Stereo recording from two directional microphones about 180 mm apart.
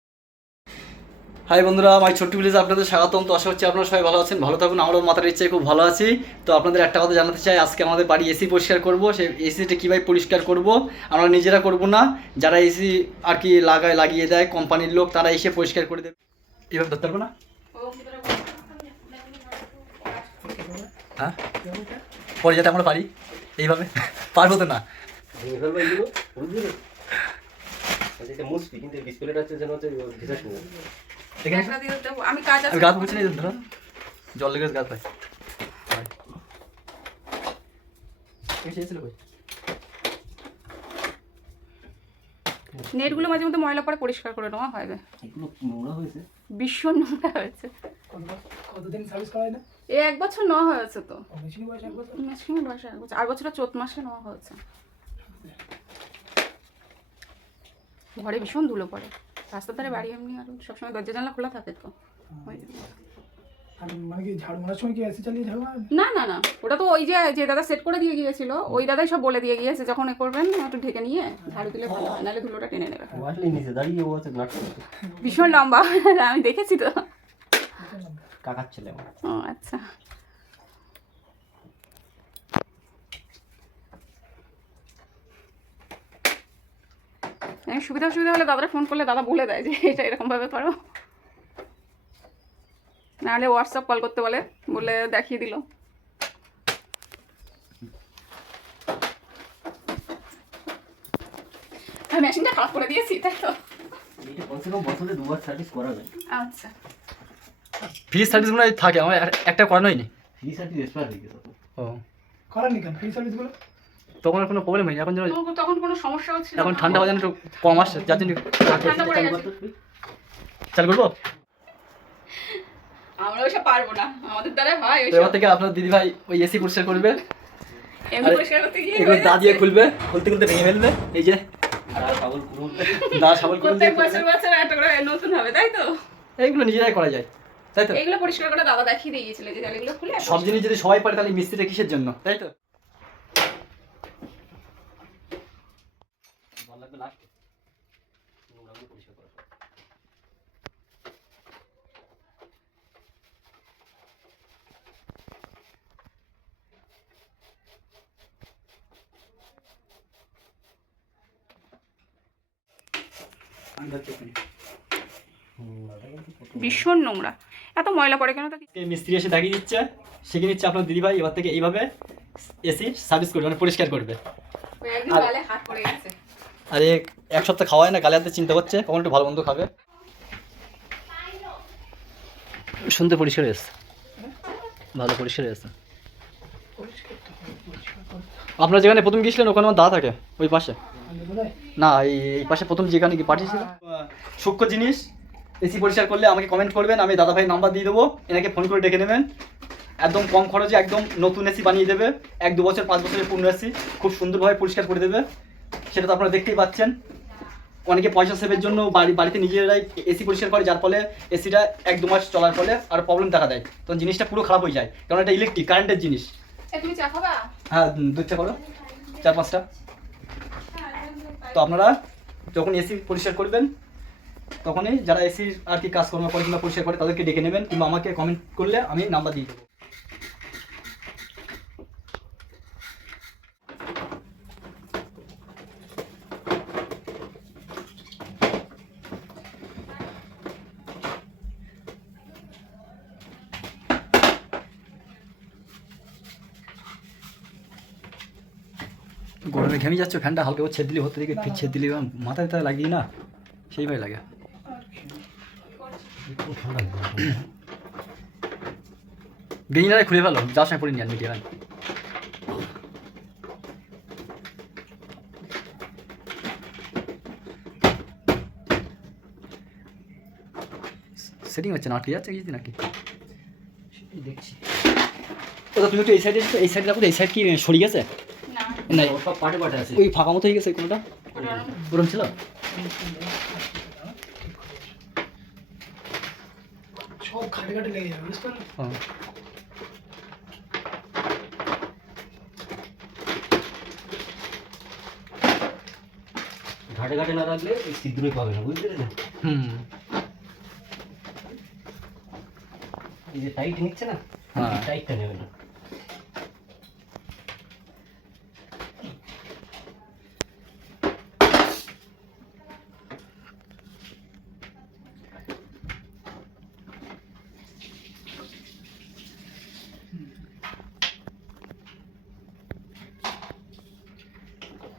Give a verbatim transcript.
High বন্ধুরা, আমার ছোট্ট ভিলেজে আপনাদের স্বাগতম। তো আশা করছি আপনারা সবাই ভালো আছেন, ভালো থাকুন। আমরাও মাথার ইচ্ছায় খুব ভালো আছি। তো আপনাদের একটা কথা জানাতে চাই, আজকে আমাদের বাড়ি এসি পরিষ্কার করব। সেই এসিটা কীভাবে পরিষ্কার করব, আমরা নিজেরা করব না, যারা এসি আর কি লাগায় লাগিয়ে দেয় কোম্পানির লোক, তারা এসে পরিষ্কার করে দেবে। এভাবে ধরতে পারবো না? হ্যাঁ, পরে যাতে আমরা পারি এইভাবে পারবো তো না। আমি গাছ বুঝছি না, ধরো জল লেগে গাছ পাই। নেটগুলো মাঝে মধ্যে ময়লা পরে পরিষ্কার করে নেওয়া হয়। এগুলো নোংরা হয়েছে, ভীষণ নোংরা হয়েছে। কতদিন সার্ভিস করা হয় না? এই এক বছর নেওয়া হয়েছে। তো মেশিনের বয়স এক বছর, মেশিনের বয়স এক বছর, আর বছরটা চৈত মাসে নেওয়া হয়েছে। ঘরে ভীষণ ধুলো পড়ে, রাস্তার ধারে বাড়ি এমনি আর সবসময় দরজা জানলা খোলা থাকে। তো না না না, ওটা তো ওই যে যে দাদা সেট করে দিয়ে গিয়েছিল, ওই দাদাই সব বলে দিয়ে গিয়েছে যখন এ করবেন একটু ঢেকে নিয়ে ঝাড়ু দিলে ভালো হয়, নাহলে ধুলোটা টেনে নেবে। ভীষণ লম্বা, আমি দেখেছি তো, কাকার ছেলে। ও আচ্ছা, সুবিধা অসুবিধা হলে দাদারা ফোন করলে দাদা বলে দেয় যে এটা এরকমভাবে করো, নাহলে হোয়াটসঅ্যাপ কল করতে বলে, বলে দেখিয়ে দিল। হ্যাঁ, মেশিনটা খারাপ করে দিয়েছি তাই তো। বছরে দুবার সার্ভিস করা যায়। আচ্ছা, ফ্রি সার্ভিস গুলো থাকে, আমার একটা করানো হয়নি। ফ্রি সার্ভিস এক্সপায়ার হয়ে গেছে। ও করানি কেন ফ্রি সার্ভিস গুলো? তখন আর কোনো প্রবলেম হয়নি, এখন যেন তখন কোনো সমস্যা হচ্ছে। এখন ঠান্ডা বাজানো একটু কম আসছে, যার জন্য চালু করবো। আমরা ওইসব পারবো না, আমাদের দ্বারা হয়। এবার থেকে আপনার দিদি ভাই ওই এসি পরিষ্কার করবে, এমনি পরিষ্কার করতে গিয়ে এগুলো দা দিয়ে খুলবে, খুলতে খুলতে ভেঙে ফেলবে। এই যে দা শাবল খুলবে, দা শাবল খুলবে, প্রত্যেক বছর বছর একটা করে নতুন হবে, তাই তো? এইগুলো নিজেরাই করা যায়, তাই তো? এগুলো পরিষ্কার করে দাদা দেখিয়ে দিয়েছিল যে এগুলো খুলে। সব জিনিস যদি সবাই পারে তাহলে মিস্ত্রিটা কিসের জন্য, তাই তো? अंदर चुप नहीं। ভীষণ নোংরা, এত ময়লা পড়ে কেন? তাকে মিস্ত্রি এসে দেখিয়ে দিচ্ছে, শিখে নিচ্ছে আপনার দিদিভাই এবার থেকে এইভাবে এসি সার্ভিস করবে, মানে পরিষ্কার করবে। আরে এক সপ্তাহ খাওয়ায় না, গালে হাতে চিন্তা করছে কখন একটু ভালো মন্দ খাবে। শুনতে পরিষ্কার এসছে, ভালো পরিষ্কার এসছে। আপনার যেখানে প্রথম গিয়েছিলেন ওখানে আমার দাদা থাকে ওই পাশে, না এই এই পাশে প্রথম যেখানে কি পাঠিয়েছিল। সূক্ষ্ম জিনিস এসি পরিষ্কার করলে আমাকে কমেন্ট করবেন, আমি দাদা ভাই নাম্বার দিয়ে দেবো, এনাকে ফোন করে ডেকে নেবেন। একদম কম খরচে একদম নতুন এসি বানিয়ে দেবে, এক দু বছর পাঁচ বছরের পুরনো এসি খুব সুন্দরভাবে পরিষ্কার করে দেবে। সেটা তো আপনারা দেখতেই পাচ্ছেন। অনেকে পয়সা সেভের জন্য বাড়ি বাড়িতে নিজেরাই এসি পরিষ্কার করে, যার ফলে এসিটা এক দু মাস চলার ফলে আর প্রবলেম দেখা দেয়, তখন জিনিসটা পুরো খারাপ হয়ে যায়, কারণ এটা ইলেকট্রিক কারেন্টের জিনিস। হ্যাঁ দুধ চা করো চার পাঁচটা। তো আপনারা যখন এসি পরিষ্কার করবেন তখনই যারা এসির আর কি কাজকর্ম করে কিংবা পরিষ্কার করে তাদেরকে ডেকে নেবেন, কিংবা আমাকে কমেন্ট করলে আমি নাম্বার দিয়ে দেবো। গরমে ঘেমে যাচ্ছ, ফ্যানটা হালকা ছেদ দিলে হতে দিকে ছেদ দিলে মাথায় তাই লাগিয়ে না, সেইভাবে লাগে। গেঞ্জিটারে খুলে ফেলো, যার সময় পরে নিয়ে মিটিয়ে ফেল। সেটিং হচ্ছে না, আটকে যাচ্ছে কিছু নাকি দেখছি। ওটা তুমি একটু এই সাইডে এই সাইড রাখো, এই সাইড কি সরে গেছে? না পাটে পাটে আছে, ওই ফাঁকা মতো হয়ে গেছে কোনটা গরম ছিল। সব ঘাটে ঘাটে লেগে যাবে, বুঝতে পারলে? হ্যাঁ ঘাটে ঘাটে না রাখলে ওই ছিদ্রই পাবে না, বুঝতে পেরেছেন? হুম এই যে টাইট নিচ্ছে না, হ্যাঁ টাইটটা নেবে না।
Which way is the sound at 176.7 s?
Centre (ahead or behind).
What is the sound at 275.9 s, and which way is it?
Speech, 30° left (ahead or behind).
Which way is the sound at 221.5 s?
5° right (ahead or behind).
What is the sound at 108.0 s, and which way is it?
Speech, centre (ahead or behind).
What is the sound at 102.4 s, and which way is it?
Speech, 30° left (ahead or behind).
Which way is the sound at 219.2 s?
5° right (ahead or behind).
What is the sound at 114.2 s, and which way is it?
Speech, 5° left (ahead or behind).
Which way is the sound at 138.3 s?
65° left (ahead or behind).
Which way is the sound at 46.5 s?
10° right (ahead or behind).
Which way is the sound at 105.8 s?
15° left (ahead or behind).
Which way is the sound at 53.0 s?
10° right (ahead or behind).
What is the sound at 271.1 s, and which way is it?
Speech, 10° left (ahead or behind).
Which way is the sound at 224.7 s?
10° right (ahead or behind).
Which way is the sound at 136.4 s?
5° right (ahead or behind).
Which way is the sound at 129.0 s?
30° right (ahead or behind).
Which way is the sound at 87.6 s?
15° left (ahead or behind).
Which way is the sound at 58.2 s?
10° right (ahead or behind).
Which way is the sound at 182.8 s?
10° left (ahead or behind).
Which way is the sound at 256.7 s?
15° left (ahead or behind).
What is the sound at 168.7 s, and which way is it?
Speech, 10° right (ahead or behind).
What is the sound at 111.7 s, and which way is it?
Speech, 5° left (ahead or behind).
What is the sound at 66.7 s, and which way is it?
A woman's voice, 20° right (ahead or behind).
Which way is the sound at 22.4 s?
Centre (ahead or behind).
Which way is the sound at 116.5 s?
5° left (ahead or behind).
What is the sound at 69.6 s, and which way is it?
Speech, 15° right (ahead or behind).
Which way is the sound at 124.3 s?
65° left (ahead or behind).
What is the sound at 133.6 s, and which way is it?
A woman's voice, 90° left.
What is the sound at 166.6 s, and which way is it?
Speech, 10° left (ahead or behind).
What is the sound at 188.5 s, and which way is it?
Speech, centre (ahead or behind).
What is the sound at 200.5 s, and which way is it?
Speech, 5° right (ahead or behind).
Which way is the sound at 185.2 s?
Centre (ahead or behind).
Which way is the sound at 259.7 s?
10° left (ahead or behind).